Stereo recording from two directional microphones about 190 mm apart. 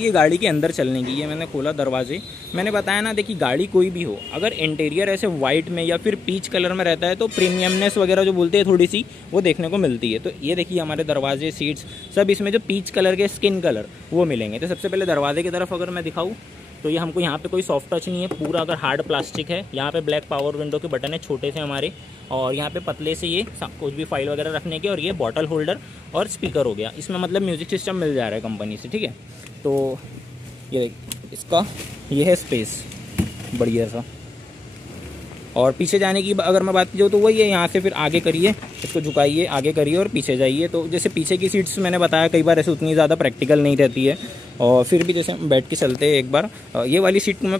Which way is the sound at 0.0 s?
5° left (ahead or behind).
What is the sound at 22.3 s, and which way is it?
Speech, 20° right (ahead or behind).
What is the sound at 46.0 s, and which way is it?
Speech, centre (ahead or behind).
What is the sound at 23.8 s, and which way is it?
A man's voice, 5° right (ahead or behind).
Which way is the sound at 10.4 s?
10° right (ahead or behind).